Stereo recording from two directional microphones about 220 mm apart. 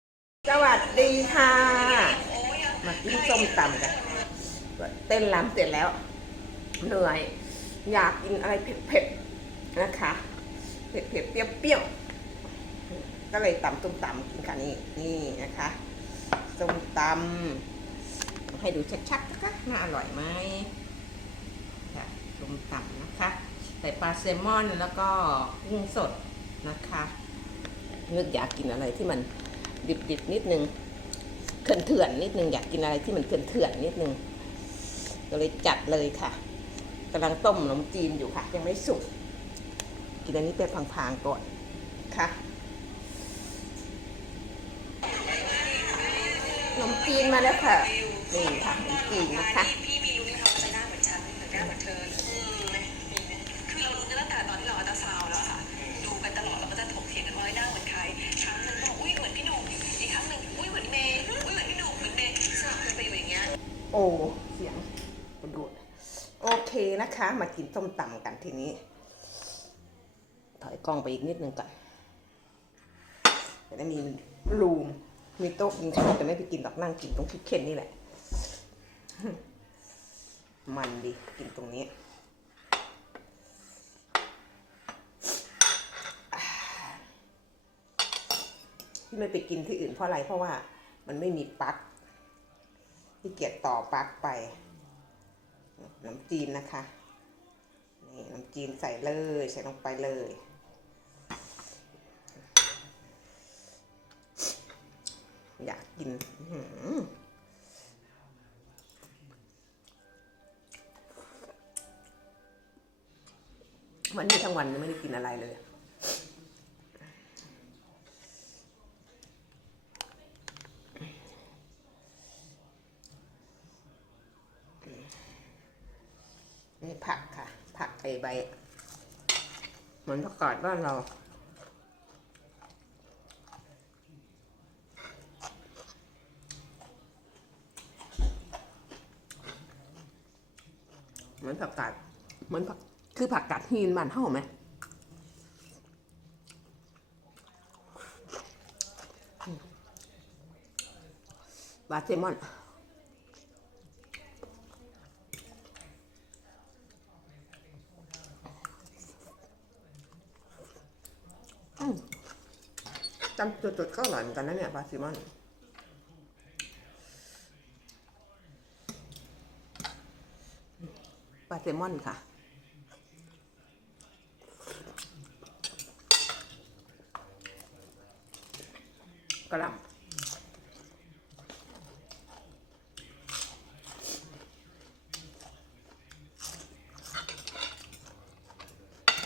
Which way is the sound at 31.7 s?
Centre (ahead or behind).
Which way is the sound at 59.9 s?
40° left (ahead or behind).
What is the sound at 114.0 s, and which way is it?
Speech, 5° left (ahead or behind).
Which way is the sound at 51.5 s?
45° left (ahead or behind).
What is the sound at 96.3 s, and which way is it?
Speech, 10° left (ahead or behind).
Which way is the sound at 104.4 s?
10° left (ahead or behind).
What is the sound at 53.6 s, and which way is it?
Vehicle, 45° left (ahead or behind).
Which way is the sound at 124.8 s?
10° left (ahead or behind).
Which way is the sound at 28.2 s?
5° left (ahead or behind).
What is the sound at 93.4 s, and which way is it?
Speech, 15° left (ahead or behind).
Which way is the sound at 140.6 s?
5° left (ahead or behind).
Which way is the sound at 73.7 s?
15° left (ahead or behind).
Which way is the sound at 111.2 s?
10° left (ahead or behind).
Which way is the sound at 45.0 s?
45° left (ahead or behind).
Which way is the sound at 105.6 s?
15° left (ahead or behind).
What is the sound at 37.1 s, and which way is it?
A woman's voice, 5° left (ahead or behind).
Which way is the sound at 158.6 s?
Centre (ahead or behind).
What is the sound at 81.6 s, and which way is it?
Speech, 10° left (ahead or behind).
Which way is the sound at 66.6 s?
5° left (ahead or behind).